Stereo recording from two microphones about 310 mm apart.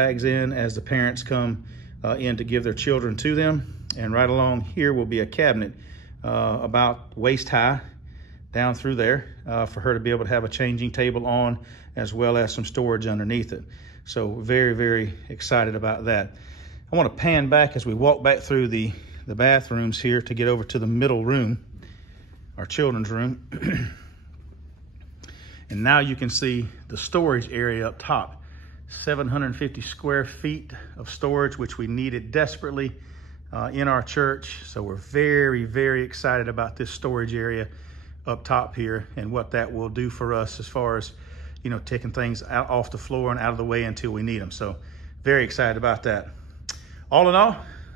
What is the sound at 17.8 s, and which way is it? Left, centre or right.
A man's voice, left.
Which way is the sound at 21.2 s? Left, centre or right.
Left.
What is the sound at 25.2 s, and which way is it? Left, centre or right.
Speech, centre.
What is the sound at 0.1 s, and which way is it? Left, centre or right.
Speech, centre.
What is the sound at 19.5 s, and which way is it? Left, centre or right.
Speech, centre.